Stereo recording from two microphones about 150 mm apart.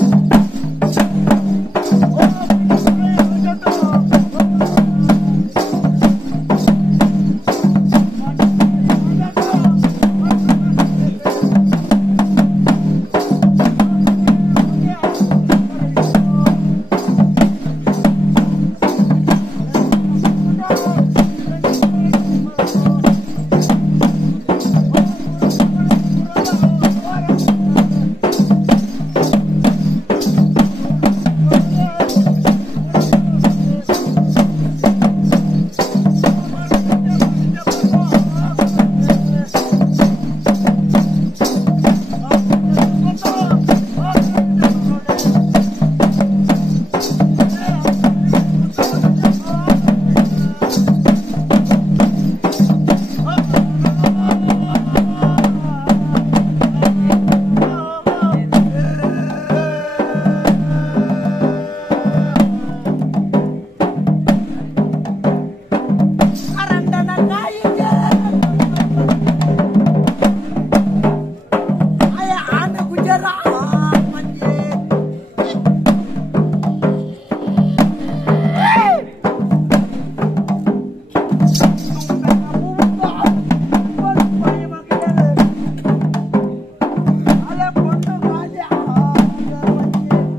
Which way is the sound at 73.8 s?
10° left (ahead or behind).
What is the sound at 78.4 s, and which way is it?
Music, centre (ahead or behind).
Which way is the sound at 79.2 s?
20° left (ahead or behind).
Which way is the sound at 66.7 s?
10° left (ahead or behind).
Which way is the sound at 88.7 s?
20° left (ahead or behind).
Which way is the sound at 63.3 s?
30° left (ahead or behind).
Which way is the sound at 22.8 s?
35° left (ahead or behind).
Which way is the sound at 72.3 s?
10° right (ahead or behind).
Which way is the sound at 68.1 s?
30° left (ahead or behind).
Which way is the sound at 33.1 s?
30° left (ahead or behind).